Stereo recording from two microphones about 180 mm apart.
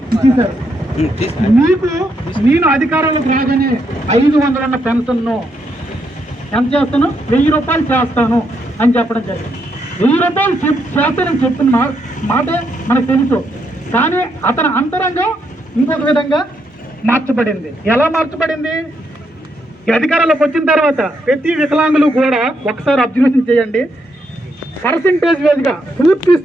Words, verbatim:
మీకు నేను అధికారంలోకి రాగానే ఐదు వందలు ఉన్న పెన్షన్ను ఎంత చేస్తాను, వెయ్యి రూపాయలు చేస్తాను అని చెప్పడం జరిగింది. వెయ్యి రూపాయలు చేస్తానని చెప్పిన మా మాటే మనకు తెలుసు. కానీ అతని అంతరంగం ఇంకొక విధంగా మార్చబడింది. ఎలా మార్చబడింది? అధికారంలోకి వచ్చిన తర్వాత ప్రతి వికలాంగులు కూడా ఒకసారి అబ్జర్వేషన్ చేయండి. పర్సంటేజ్ వేజ్గా పూర్తి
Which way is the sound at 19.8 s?
5° left (ahead or behind).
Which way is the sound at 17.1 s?
15° right (ahead or behind).